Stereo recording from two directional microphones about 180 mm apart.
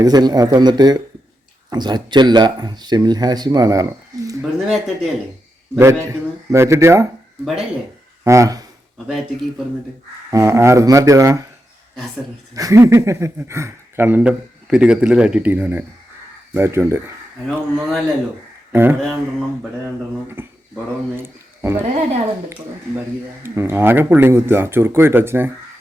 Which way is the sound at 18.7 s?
10° right (ahead or behind).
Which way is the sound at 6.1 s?
15° right (ahead or behind).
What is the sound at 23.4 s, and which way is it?
A man's voice, 10° right (ahead or behind).